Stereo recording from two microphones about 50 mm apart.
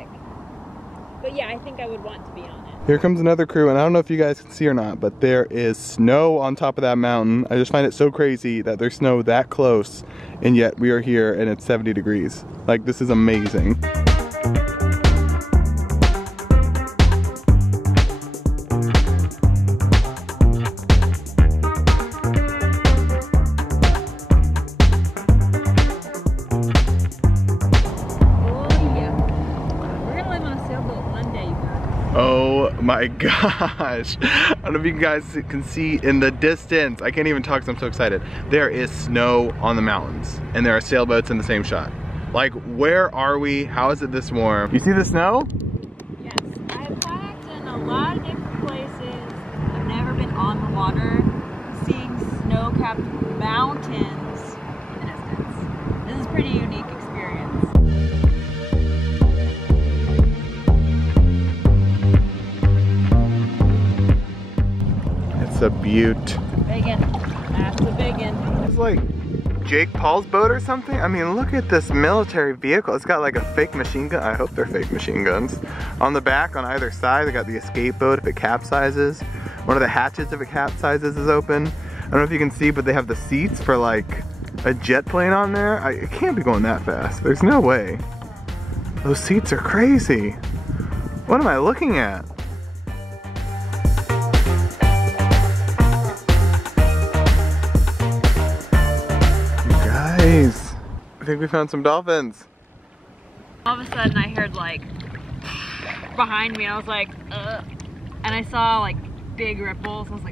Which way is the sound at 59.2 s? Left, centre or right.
Centre.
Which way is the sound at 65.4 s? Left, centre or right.
Centre.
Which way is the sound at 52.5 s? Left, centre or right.
Centre.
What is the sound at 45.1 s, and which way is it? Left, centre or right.
Speech, right.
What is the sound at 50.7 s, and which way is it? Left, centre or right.
Speech, centre.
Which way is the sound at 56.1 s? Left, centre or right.
Centre.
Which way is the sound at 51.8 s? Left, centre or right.
Centre.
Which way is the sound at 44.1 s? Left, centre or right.
Centre.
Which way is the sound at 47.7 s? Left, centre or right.
Centre.